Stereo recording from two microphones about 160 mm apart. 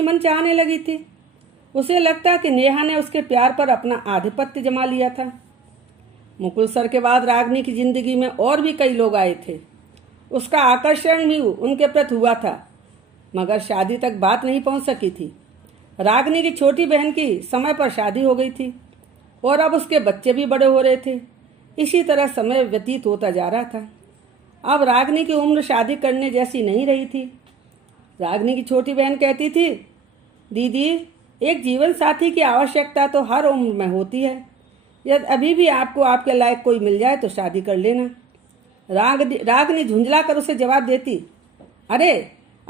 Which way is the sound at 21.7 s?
40° right (ahead or behind).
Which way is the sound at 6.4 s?
40° right (ahead or behind).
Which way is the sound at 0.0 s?
35° right (ahead or behind).